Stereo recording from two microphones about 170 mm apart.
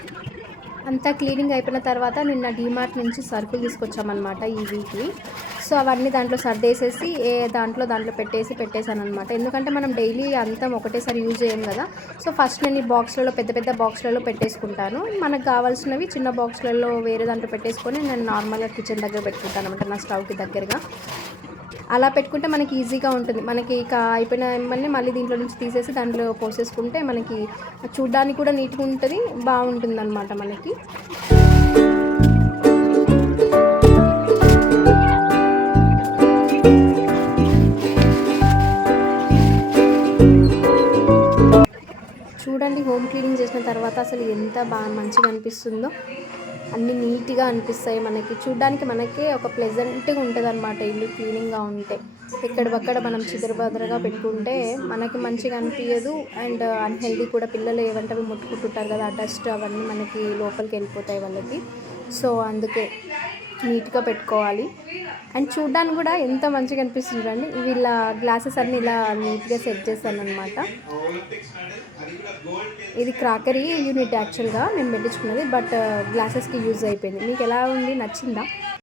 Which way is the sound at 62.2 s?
15° left (ahead or behind).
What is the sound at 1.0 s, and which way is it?
A woman's voice, 15° left (ahead or behind).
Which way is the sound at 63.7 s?
15° left (ahead or behind).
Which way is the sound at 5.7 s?
15° left (ahead or behind).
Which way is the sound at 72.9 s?
15° left (ahead or behind).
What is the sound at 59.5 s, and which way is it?
A woman's voice, 20° left (ahead or behind).